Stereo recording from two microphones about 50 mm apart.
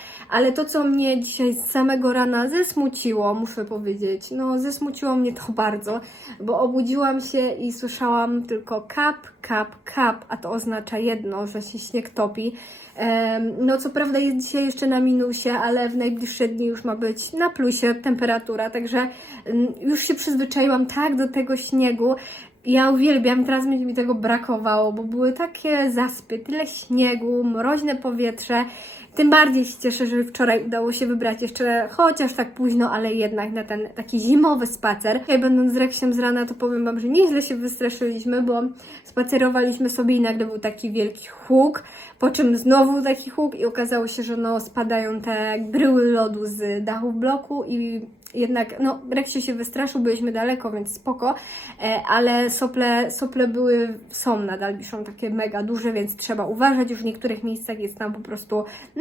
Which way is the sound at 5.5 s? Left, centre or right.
Right.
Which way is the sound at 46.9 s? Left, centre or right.
Right.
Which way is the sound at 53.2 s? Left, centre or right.
Right.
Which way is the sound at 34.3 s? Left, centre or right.
Right.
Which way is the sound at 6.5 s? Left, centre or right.
Right.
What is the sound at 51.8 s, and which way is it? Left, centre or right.
A woman's voice, right.